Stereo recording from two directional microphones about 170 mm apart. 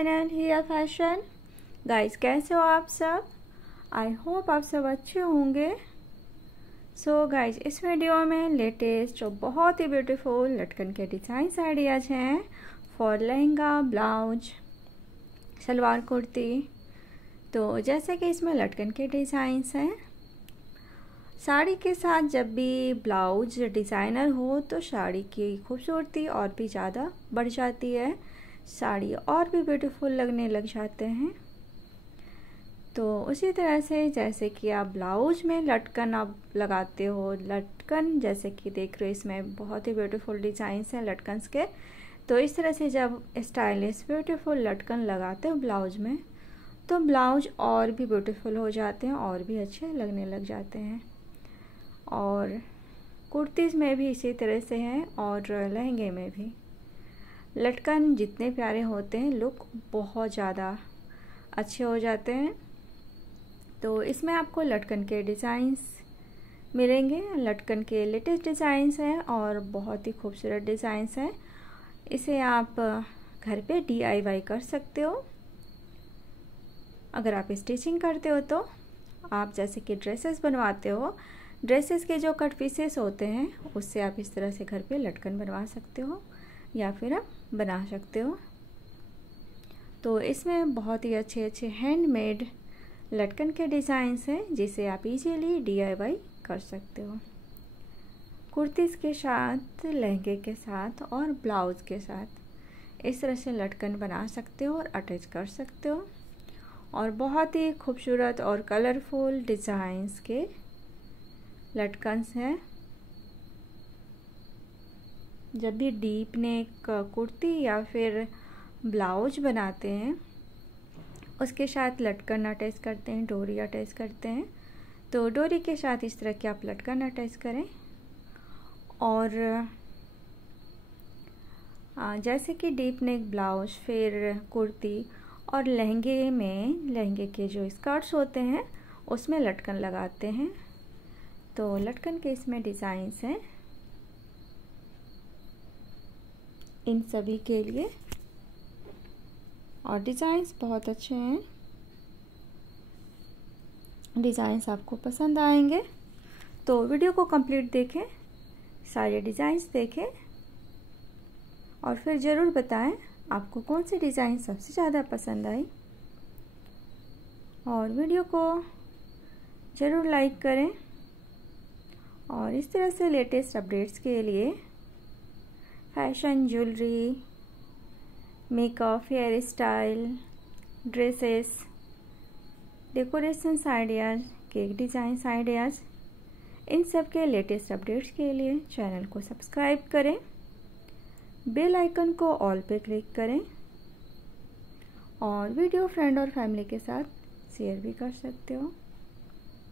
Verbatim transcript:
Channel हिया fashion. Guys कैसे हो आप सब? आई होप आप सब अच्छे होंगे। सो so गाइस इस वीडियो में लेटेस्ट जो बहुत ही ब्यूटीफुल लटकन के डिज़ाइंस आइडियाज हैं फॉर लहंगा, ब्लाउज, सलवार कुर्ती। तो जैसे कि इसमें लटकन के डिज़ाइंस हैं, साड़ी के साथ जब भी ब्लाउज डिज़ाइनर हो तो साड़ी की खूबसूरती और भी ज़्यादा बढ़ जाती है, साड़ी और भी ब्यूटीफुल लगने लग जाते हैं। तो उसी तरह से जैसे कि आप ब्लाउज में लटकन आप लगाते हो, लटकन जैसे कि देख रहे हो इसमें बहुत ही ब्यूटीफुल डिज़ाइंस हैं लटकन्स के। तो इस तरह से जब स्टाइलिश ब्यूटीफुल लटकन लगाते हो ब्लाउज में तो ब्लाउज और भी ब्यूटीफुल हो जाते हैं और भी अच्छे लगने लग जाते हैं। और कुर्तीज़ में भी इसी तरह से हैं और लहंगे में भी लटकन जितने प्यारे होते हैं लुक बहुत ज़्यादा अच्छे हो जाते हैं। तो इसमें आपको लटकन के डिज़ाइंस मिलेंगे, लटकन के लेटेस्ट डिज़ाइंस हैं और बहुत ही खूबसूरत डिज़ाइंस हैं। इसे आप घर पे डी आई वाई कर सकते हो। अगर आप स्टिचिंग करते हो तो आप जैसे कि ड्रेसेस बनवाते हो, ड्रेसेस के जो कट पीसेस होते हैं उससे आप इस तरह से घर पे लटकन बनवा सकते हो या फिर आप बना सकते हो। तो इसमें बहुत ही अच्छे अच्छे हैंडमेड लटकन के डिज़ाइंस हैं जिसे आप इजीली डी आई वाई कर सकते हो। कुर्तीज़ के साथ, लहंगे के साथ और ब्लाउज के साथ इस तरह से लटकन बना सकते हो और अटैच कर सकते हो। और बहुत ही खूबसूरत और कलरफुल डिज़ाइंस के लटकन्स हैं। जब भी डीप नेक कुर्ती या फिर ब्लाउज बनाते हैं उसके साथ लटकन अटैच करते हैं, डोरी अटैच करते हैं। तो डोरी के साथ इस तरह के आप लटकन अटैच करें। और जैसे कि डीप नेक ब्लाउज, फिर कुर्ती और लहंगे में, लहंगे के जो स्कर्ट्स होते हैं उसमें लटकन लगाते हैं। तो लटकन के इसमें डिज़ाइंस हैं इन सभी के लिए और डिज़ाइंस बहुत अच्छे हैं। डिज़ाइंस आपको पसंद आएंगे तो वीडियो को कंप्लीट देखें, सारे डिज़ाइंस देखें और फिर ज़रूर बताएं आपको कौन सी डिज़ाइन सबसे ज़्यादा पसंद आई। और वीडियो को ज़रूर लाइक करें और इस तरह से लेटेस्ट अपडेट्स के लिए fashion, jewellery, makeup, hair style, dresses, decoration ideas, cake designs ideas, इन सब के लेटेस्ट अपडेट्स के लिए चैनल को सब्सक्राइब करें, बेल आइकन को ऑल पे क्लिक करें और वीडियो फ्रेंड और फैमिली के साथ शेयर भी कर सकते हो।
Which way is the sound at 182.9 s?
10° right (ahead or behind).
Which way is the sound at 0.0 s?
5° right (ahead or behind).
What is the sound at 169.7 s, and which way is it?
Speech, 10° right (ahead or behind).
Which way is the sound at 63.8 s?
10° right (ahead or behind).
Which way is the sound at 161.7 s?
15° right (ahead or behind).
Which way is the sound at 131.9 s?
10° right (ahead or behind).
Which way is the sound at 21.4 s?
5° right (ahead or behind).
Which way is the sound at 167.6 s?
10° right (ahead or behind).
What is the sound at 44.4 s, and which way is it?
Speech, 5° right (ahead or behind).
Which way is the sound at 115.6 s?
10° right (ahead or behind).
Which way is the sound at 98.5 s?
5° right (ahead or behind).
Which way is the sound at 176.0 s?
15° right (ahead or behind).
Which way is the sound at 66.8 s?
10° right (ahead or behind).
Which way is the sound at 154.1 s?
20° right (ahead or behind).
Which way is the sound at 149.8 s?
25° right (ahead or behind).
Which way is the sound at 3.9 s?
10° right (ahead or behind).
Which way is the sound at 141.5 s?
10° right (ahead or behind).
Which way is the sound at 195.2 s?
10° right (ahead or behind).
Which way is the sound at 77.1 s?
5° right (ahead or behind).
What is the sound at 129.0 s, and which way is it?
A woman's voice, 15° right (ahead or behind).